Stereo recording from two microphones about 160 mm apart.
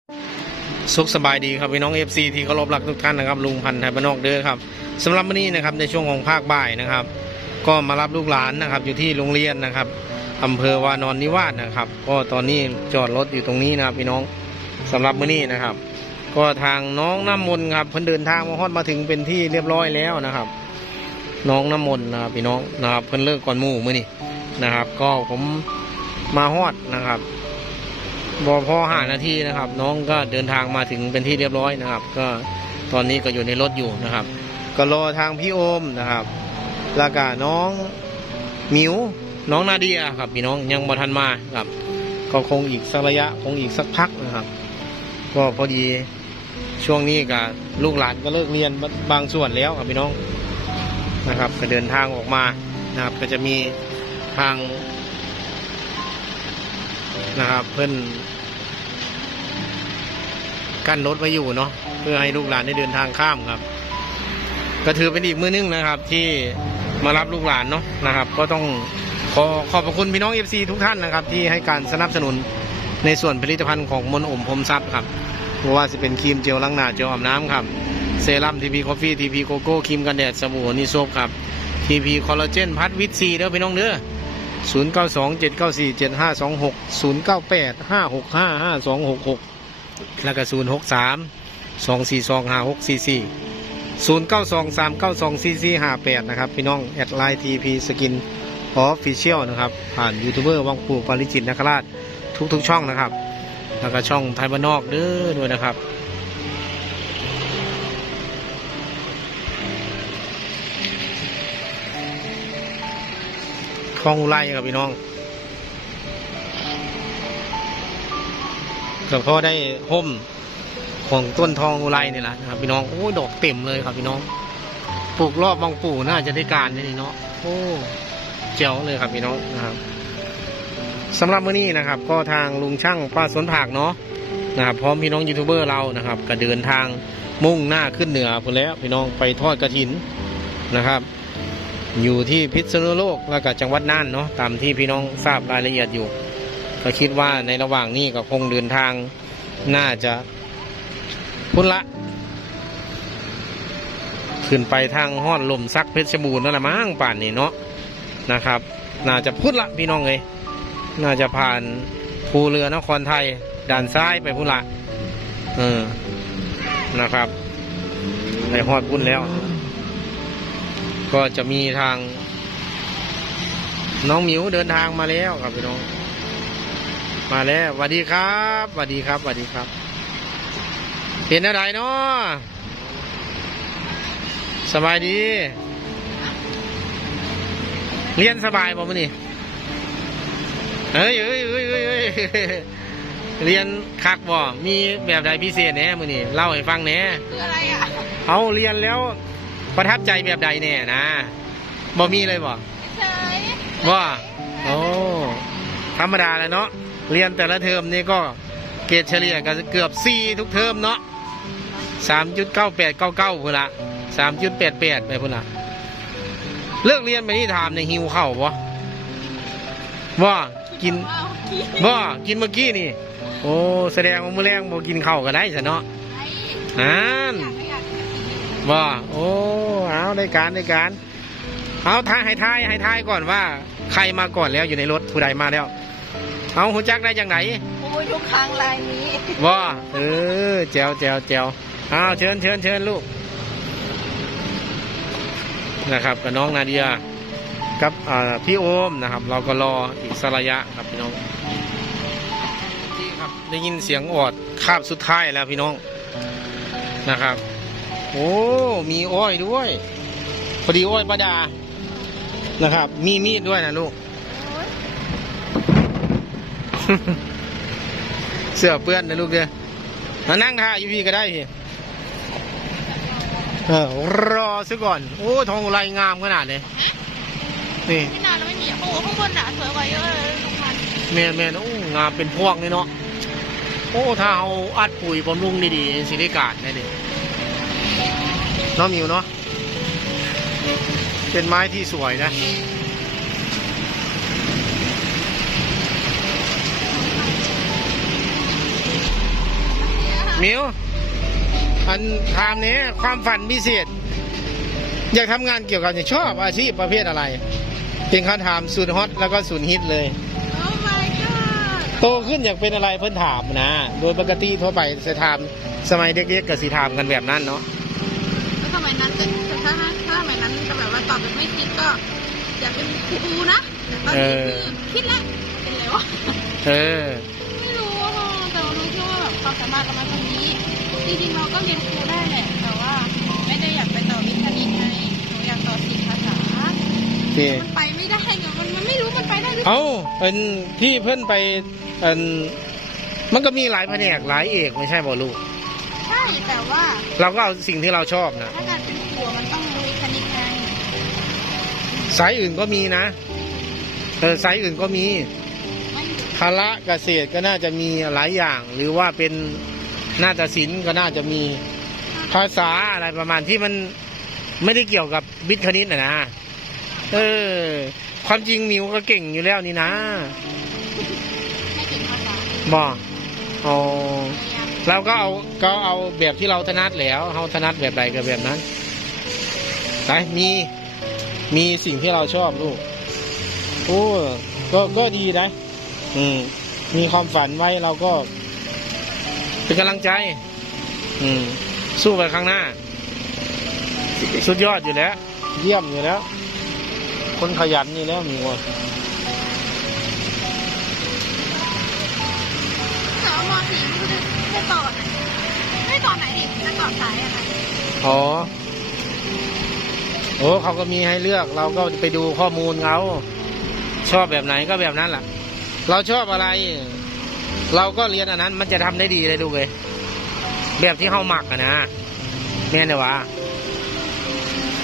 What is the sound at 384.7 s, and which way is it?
Speech, 40° left (ahead or behind).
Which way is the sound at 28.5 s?
15° left (ahead or behind).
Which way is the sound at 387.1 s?
40° left (ahead or behind).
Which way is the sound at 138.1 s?
30° left (ahead or behind).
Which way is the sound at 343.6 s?
20° left (ahead or behind).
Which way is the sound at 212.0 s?
5° left (ahead or behind).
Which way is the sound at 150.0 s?
20° left (ahead or behind).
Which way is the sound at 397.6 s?
30° left (ahead or behind).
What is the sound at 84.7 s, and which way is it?
Speech, 10° left (ahead or behind).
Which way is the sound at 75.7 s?
20° left (ahead or behind).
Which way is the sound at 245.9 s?
Centre (ahead or behind).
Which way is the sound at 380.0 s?
20° left (ahead or behind).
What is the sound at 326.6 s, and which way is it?
A man's voice, 10° left (ahead or behind).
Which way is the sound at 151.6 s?
30° left (ahead or behind).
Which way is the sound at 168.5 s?
15° left (ahead or behind).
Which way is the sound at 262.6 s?
50° left (ahead or behind).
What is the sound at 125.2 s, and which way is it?
Speech, 10° right (ahead or behind).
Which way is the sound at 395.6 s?
30° left (ahead or behind).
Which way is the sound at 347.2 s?
15° left (ahead or behind).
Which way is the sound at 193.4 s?
Centre (ahead or behind).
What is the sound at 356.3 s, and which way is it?
Speech, 20° left (ahead or behind).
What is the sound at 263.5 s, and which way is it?
Speech, 20° left (ahead or behind).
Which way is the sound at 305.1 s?
20° left (ahead or behind).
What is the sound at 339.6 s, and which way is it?
A man's voice, 30° left (ahead or behind).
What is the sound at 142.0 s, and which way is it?
Speech, 25° left (ahead or behind).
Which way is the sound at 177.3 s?
15° right (ahead or behind).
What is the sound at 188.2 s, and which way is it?
Speech, 10° left (ahead or behind).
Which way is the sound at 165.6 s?
Centre (ahead or behind).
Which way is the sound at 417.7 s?
30° left (ahead or behind).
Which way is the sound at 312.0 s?
35° left (ahead or behind).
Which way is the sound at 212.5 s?
5° left (ahead or behind).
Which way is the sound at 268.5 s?
20° left (ahead or behind).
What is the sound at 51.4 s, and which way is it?
A man's voice, 15° left (ahead or behind).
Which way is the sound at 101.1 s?
15° left (ahead or behind).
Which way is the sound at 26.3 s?
15° left (ahead or behind).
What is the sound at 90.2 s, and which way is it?
Speech, 10° left (ahead or behind).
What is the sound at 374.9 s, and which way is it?
Speech, 15° left (ahead or behind).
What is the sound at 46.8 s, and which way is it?
Speech, 5° left (ahead or behind).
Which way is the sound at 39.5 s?
5° left (ahead or behind).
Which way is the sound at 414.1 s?
10° left (ahead or behind).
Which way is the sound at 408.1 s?
20° left (ahead or behind).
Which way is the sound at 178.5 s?
20° right (ahead or behind).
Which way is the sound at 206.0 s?
15° left (ahead or behind).